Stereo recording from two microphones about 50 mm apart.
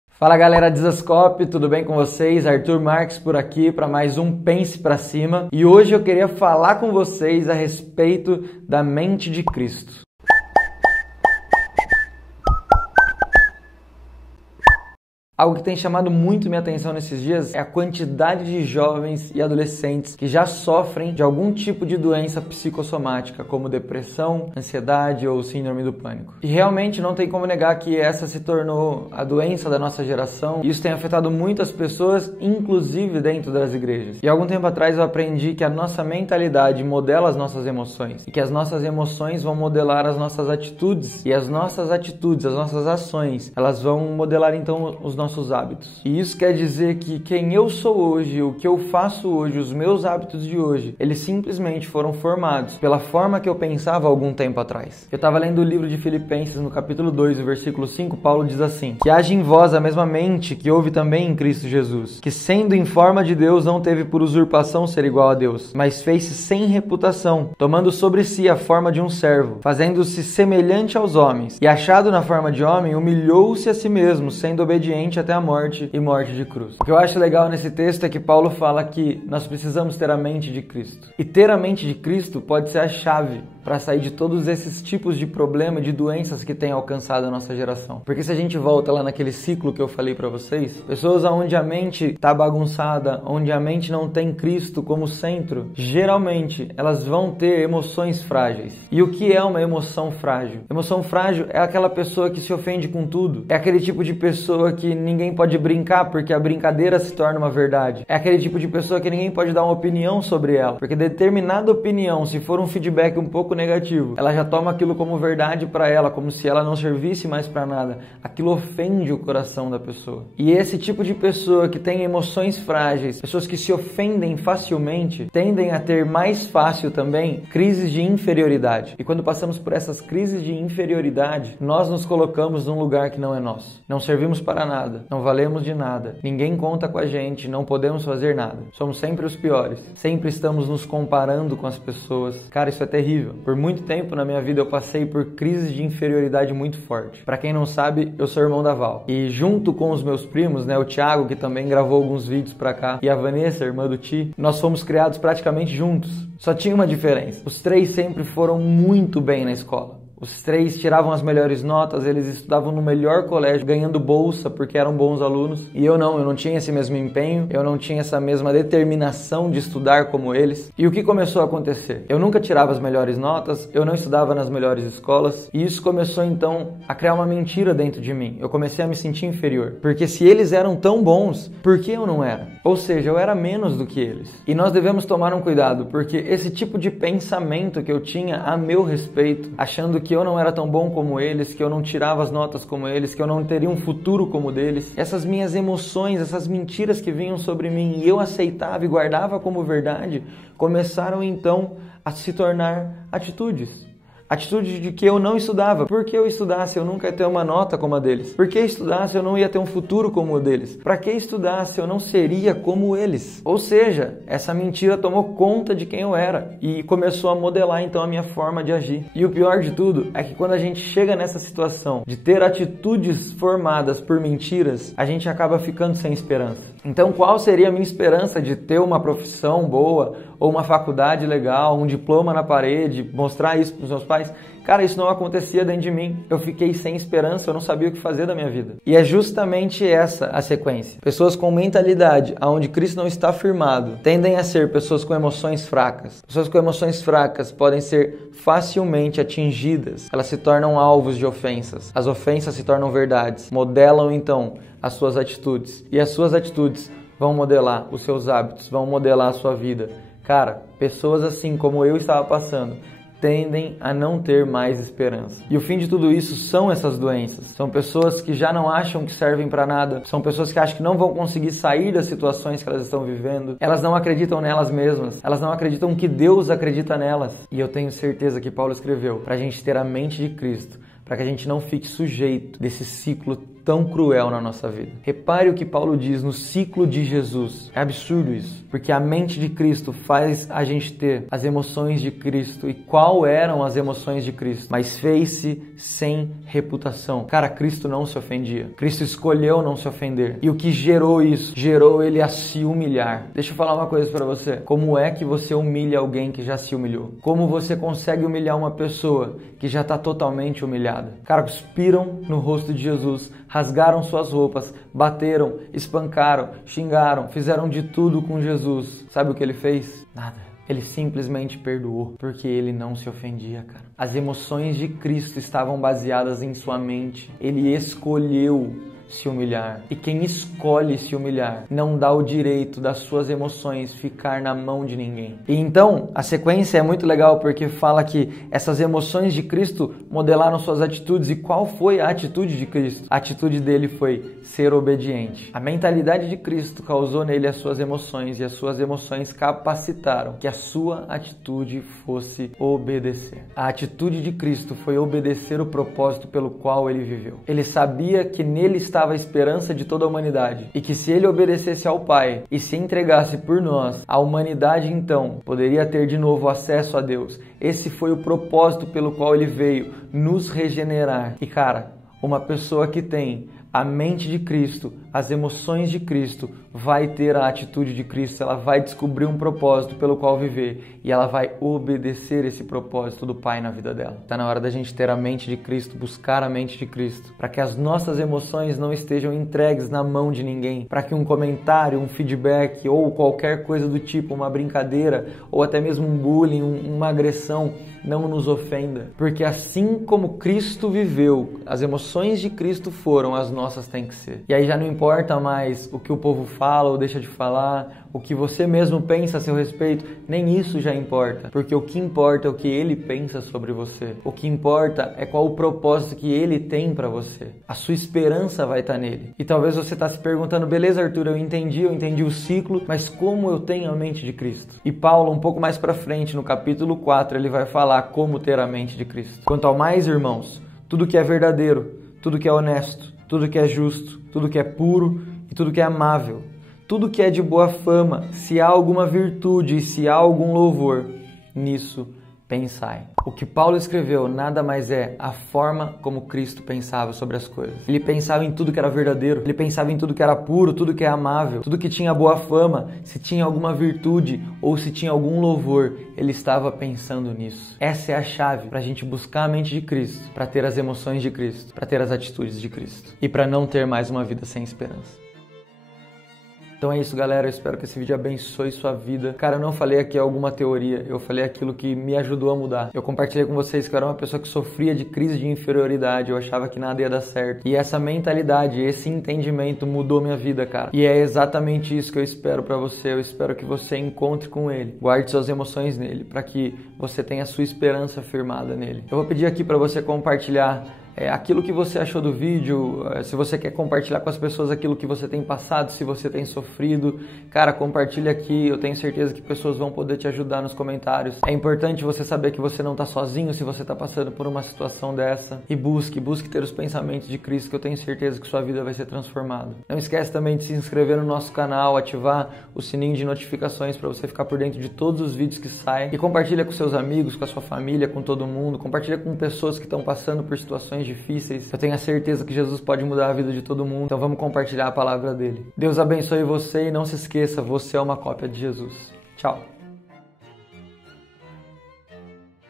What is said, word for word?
Fala galera Dizascope, tudo bem com vocês? Arthur Marques por aqui para mais um Pense Pra Cima e hoje eu queria falar com vocês a respeito da mente de Cristo. Algo que tem chamado muito minha atenção nesses dias é a quantidade de jovens e adolescentes que já sofrem de algum tipo de doença psicossomática, como depressão, ansiedade ou síndrome do pânico. E realmente não tem como negar que essa se tornou a doença da nossa geração. Isso tem afetado muitas pessoas, inclusive dentro das igrejas. E algum tempo atrás eu aprendi que a nossa mentalidade modela as nossas emoções e que as nossas emoções vão modelar as nossas atitudes e as nossas atitudes, as nossas ações, elas vão modelar então os nossos nossos hábitos. E isso quer dizer que quem eu sou hoje, o que eu faço hoje, os meus hábitos de hoje, eles simplesmente foram formados pela forma que eu pensava algum tempo atrás. Eu estava lendo o livro de Filipenses no capítulo dois, o versículo cinco, Paulo diz assim: que haja em vós a mesma mente que houve também em Cristo Jesus, que sendo em forma de Deus não teve por usurpação ser igual a Deus, mas fez-se sem reputação, tomando sobre si a forma de um servo, fazendo-se semelhante aos homens, e achado na forma de homem, humilhou-se a si mesmo, sendo obediente até a morte e morte de cruz. O que eu acho legal nesse texto é que Paulo fala que nós precisamos ter a mente de Cristo. E ter a mente de Cristo pode ser a chave para sair de todos esses tipos de problema, de doenças que tem alcançado a nossa geração. Porque se a gente volta lá naquele ciclo que eu falei para vocês, pessoas onde a mente está bagunçada, onde a mente não tem Cristo como centro, geralmente elas vão ter emoções frágeis. E o que é uma emoção frágil? Emoção frágil é aquela pessoa que se ofende com tudo, é aquele tipo de pessoa que ninguém pode brincar porque a brincadeira se torna uma verdade, é aquele tipo de pessoa que ninguém pode dar uma opinião sobre ela, porque determinada opinião, se for um feedback um pouco negativo, ela já toma aquilo como verdade para ela, como se ela não servisse mais para nada. Aquilo ofende o coração da pessoa. E esse tipo de pessoa que tem emoções frágeis, pessoas que se ofendem facilmente, tendem a ter mais fácil também crises de inferioridade. E quando passamos por essas crises de inferioridade, nós nos colocamos num lugar que não é nosso. Não servimos para nada, não valemos de nada, ninguém conta com a gente, não podemos fazer nada. Somos sempre os piores. Sempre estamos nos comparando com as pessoas. Cara, isso é terrível. Por muito tempo na minha vida eu passei por crises de inferioridade muito forte. Pra quem não sabe, eu sou irmão da Val. E junto com os meus primos, né, o Thiago, que também gravou alguns vídeos pra cá, e a Vanessa, irmã do Ti, nós fomos criados praticamente juntos. Só tinha uma diferença. Os três sempre foram muito bem na escola. Os três tiravam as melhores notas, eles estudavam no melhor colégio, ganhando bolsa porque eram bons alunos. E eu não, eu não tinha esse mesmo empenho, eu não tinha essa mesma determinação de estudar como eles. E o que começou a acontecer? Eu nunca tirava as melhores notas, eu não estudava nas melhores escolas. E isso começou então a criar uma mentira dentro de mim. Eu comecei a me sentir inferior. Porque se eles eram tão bons, por que eu não era? Ou seja, eu era menos do que eles. E nós devemos tomar um cuidado, porque esse tipo de pensamento que eu tinha a meu respeito, achando que que eu não era tão bom como eles, que eu não tirava as notas como eles, que eu não teria um futuro como deles. Essas minhas emoções, essas mentiras que vinham sobre mim e eu aceitava e guardava como verdade, começaram então a se tornar atitudes. Atitude de que eu não estudava. Por que eu estudasse? Eu nunca ia ter uma nota como a deles. Por que estudasse? Eu não ia ter um futuro como o deles. Para que estudasse? Eu não seria como eles. Ou seja, essa mentira tomou conta de quem eu era e começou a modelar então a minha forma de agir. E o pior de tudo é que quando a gente chega nessa situação de ter atitudes formadas por mentiras, a gente acaba ficando sem esperança. Então qual seria a minha esperança de ter uma profissão boa ou uma faculdade legal, um diploma na parede, mostrar isso para os meus pais? Cara, isso não acontecia dentro de mim. Eu fiquei sem esperança, eu não sabia o que fazer da minha vida. E é justamente essa a sequência. Pessoas com mentalidade onde Cristo não está firmado tendem a ser pessoas com emoções fracas. Pessoas com emoções fracas podem ser facilmente atingidas. Elas se tornam alvos de ofensas. As ofensas se tornam verdades. Modelam então as suas atitudes. E as suas atitudes vão modelar os seus hábitos, vão modelar a sua vida. Cara, pessoas assim como eu estava passando tendem a não ter mais esperança. E o fim de tudo isso são essas doenças. São pessoas que já não acham que servem para nada. São pessoas que acham que não vão conseguir sair das situações que elas estão vivendo. Elas não acreditam nelas mesmas. Elas não acreditam que Deus acredita nelas. E eu tenho certeza que Paulo escreveu para a gente ter a mente de Cristo. Cristo, para que a gente não fique sujeito desse ciclo tão cruel na nossa vida. Repare o que Paulo diz no ciclo de Jesus. É absurdo isso, porque a mente de Cristo faz a gente ter as emoções de Cristo. E qual eram as emoções de Cristo? Mas fez-se sem reputação. Cara, Cristo não se ofendia. Cristo escolheu não se ofender. E o que gerou isso? Gerou ele a se humilhar. Deixa eu falar uma coisa para você. Como é que você humilha alguém que já se humilhou? Como você consegue humilhar uma pessoa que já está totalmente humilhada? Cara, cuspiram no rosto de Jesus, rasgaram suas roupas, bateram, espancaram, xingaram, fizeram de tudo com Jesus. Sabe o que ele fez? Nada. Ele simplesmente perdoou, porque ele não se ofendia, cara. As emoções de Cristo estavam baseadas em sua mente. Ele escolheu se humilhar. E quem escolhe se humilhar não dá o direito das suas emoções ficar na mão de ninguém. E então, a sequência é muito legal porque fala que essas emoções de Cristo modelaram suas atitudes. E qual foi a atitude de Cristo? A atitude dele foi ser obediente. A mentalidade de Cristo causou nele as suas emoções e as suas emoções capacitaram que a sua atitude fosse obedecer. A atitude de Cristo foi obedecer o propósito pelo qual ele viveu. Ele sabia que nele estava a esperança de toda a humanidade e que se ele obedecesse ao Pai e se entregasse por nós, a humanidade então poderia ter de novo acesso a Deus. Esse foi o propósito pelo qual ele veio, nos regenerar. E cara, uma pessoa que tem a mente de Cristo, as emoções de Cristo, vai ter a atitude de Cristo, ela vai descobrir um propósito pelo qual viver e ela vai obedecer esse propósito do Pai na vida dela. Está na hora da gente ter a mente de Cristo, buscar a mente de Cristo, para que as nossas emoções não estejam entregues na mão de ninguém, para que um comentário, um feedback ou qualquer coisa do tipo, uma brincadeira ou até mesmo um bullying, um, uma agressão, não nos ofenda. Porque assim como Cristo viveu, as emoções de Cristo foram, as nossas têm que ser. E aí já não importa mais o que o povo fala ou deixa de falar, o que você mesmo pensa a seu respeito, nem isso já importa. Porque o que importa é o que ele pensa sobre você. O que importa é qual o propósito que ele tem para você. A sua esperança vai estar nele. E talvez você está se perguntando, beleza, Arthur, eu entendi, eu entendi o ciclo, mas como eu tenho a mente de Cristo? E Paulo, um pouco mais para frente, no capítulo quatro, ele vai falar como ter a mente de Cristo. Quanto ao mais, irmãos, tudo que é verdadeiro, tudo que é honesto, tudo que é justo, tudo que é puro e tudo que é amável, tudo que é de boa fama, se há alguma virtude e se há algum louvor, nisso pensai. O que Paulo escreveu nada mais é a forma como Cristo pensava sobre as coisas. Ele pensava em tudo que era verdadeiro, ele pensava em tudo que era puro, tudo que é amável, tudo que tinha boa fama, se tinha alguma virtude ou se tinha algum louvor, ele estava pensando nisso. Essa é a chave para a gente buscar a mente de Cristo, para ter as emoções de Cristo, para ter as atitudes de Cristo e para não ter mais uma vida sem esperança. Então é isso, galera, eu espero que esse vídeo abençoe sua vida. Cara, eu não falei aqui alguma teoria, eu falei aquilo que me ajudou a mudar. Eu compartilhei com vocês que eu era uma pessoa que sofria de crise de inferioridade, eu achava que nada ia dar certo. E essa mentalidade, esse entendimento mudou minha vida, cara. E é exatamente isso que eu espero pra você, eu espero que você encontre com ele. Guarde suas emoções nele, pra que você tenha a sua esperança firmada nele. Eu vou pedir aqui pra você compartilhar É, aquilo que você achou do vídeo, se você quer compartilhar com as pessoas aquilo que você tem passado, se você tem sofrido, cara, compartilha aqui, eu tenho certeza que pessoas vão poder te ajudar nos comentários. É importante você saber que você não está sozinho se você está passando por uma situação dessa. E busque, busque ter os pensamentos de Cristo, que eu tenho certeza que sua vida vai ser transformada. Não esquece também de se inscrever no nosso canal, ativar o sininho de notificações para você ficar por dentro de todos os vídeos que saem. E compartilha com seus amigos, com a sua família, com todo mundo. Compartilha com pessoas que estão passando por situações difíceis. Eu tenho a certeza que Jesus pode mudar a vida de todo mundo, então vamos compartilhar a palavra dele. Deus abençoe você e não se esqueça, você é uma cópia de Jesus. Tchau!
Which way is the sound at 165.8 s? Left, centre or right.
Centre.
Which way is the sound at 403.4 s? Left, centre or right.
Left.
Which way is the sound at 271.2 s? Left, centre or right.
Left.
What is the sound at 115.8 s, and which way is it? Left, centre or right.
Speech, left.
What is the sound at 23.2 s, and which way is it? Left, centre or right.
Speech, left.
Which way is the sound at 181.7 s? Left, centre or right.
Left.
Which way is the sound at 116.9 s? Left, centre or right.
Left.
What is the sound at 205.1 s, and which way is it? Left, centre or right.
Speech, centre.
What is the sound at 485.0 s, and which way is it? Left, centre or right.
Speech, left.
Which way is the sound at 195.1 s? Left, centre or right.
Centre.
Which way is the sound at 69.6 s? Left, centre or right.
Centre.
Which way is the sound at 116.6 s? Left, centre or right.
Centre.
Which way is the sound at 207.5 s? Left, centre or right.
Centre.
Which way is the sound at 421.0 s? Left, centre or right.
Left.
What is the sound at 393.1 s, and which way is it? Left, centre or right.
Speech, centre.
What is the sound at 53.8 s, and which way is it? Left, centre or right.
Speech, centre.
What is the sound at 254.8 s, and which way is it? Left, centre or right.
Speech, left.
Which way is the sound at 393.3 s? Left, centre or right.
Left.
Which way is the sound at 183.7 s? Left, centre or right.
Left.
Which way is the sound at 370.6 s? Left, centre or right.
Left.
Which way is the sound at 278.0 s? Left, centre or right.
Left.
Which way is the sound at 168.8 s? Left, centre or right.
Centre.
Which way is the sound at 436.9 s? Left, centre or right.
Centre.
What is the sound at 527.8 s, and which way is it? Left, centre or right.
Speech, centre.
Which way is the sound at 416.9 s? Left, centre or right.
Left.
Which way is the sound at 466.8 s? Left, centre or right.
Left.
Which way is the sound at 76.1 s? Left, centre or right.
Left.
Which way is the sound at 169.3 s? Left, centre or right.
Left.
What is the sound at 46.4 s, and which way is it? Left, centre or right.
Speech, left.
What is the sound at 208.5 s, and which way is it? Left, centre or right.
Speech, left.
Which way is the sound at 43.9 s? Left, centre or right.
Centre.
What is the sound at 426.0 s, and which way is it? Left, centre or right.
Speech, left.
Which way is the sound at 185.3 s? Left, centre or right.
Left.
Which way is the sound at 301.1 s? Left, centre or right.
Left.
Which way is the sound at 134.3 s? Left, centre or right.
Centre.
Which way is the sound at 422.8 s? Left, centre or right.
Left.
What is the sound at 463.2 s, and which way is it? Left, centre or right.
Speech, centre.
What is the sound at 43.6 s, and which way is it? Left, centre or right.
Speech, left.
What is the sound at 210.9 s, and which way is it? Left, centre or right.
Speech, left.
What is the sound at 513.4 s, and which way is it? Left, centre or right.
Speech, left.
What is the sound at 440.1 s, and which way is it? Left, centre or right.
Speech, left.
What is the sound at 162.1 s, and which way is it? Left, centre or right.
A man's voice, left.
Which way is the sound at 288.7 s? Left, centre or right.
Left.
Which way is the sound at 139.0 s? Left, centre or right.
Left.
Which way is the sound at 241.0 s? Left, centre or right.
Centre.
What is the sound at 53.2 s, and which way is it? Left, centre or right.
Speech, left.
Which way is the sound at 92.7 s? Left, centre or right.
Left.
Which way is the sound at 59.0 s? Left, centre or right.
Centre.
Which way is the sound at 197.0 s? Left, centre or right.
Left.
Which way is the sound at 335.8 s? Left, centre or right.
Centre.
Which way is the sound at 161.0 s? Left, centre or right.
Centre.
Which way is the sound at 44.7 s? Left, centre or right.
Left.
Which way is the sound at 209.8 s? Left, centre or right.
Centre.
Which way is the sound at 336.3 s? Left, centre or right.
Left.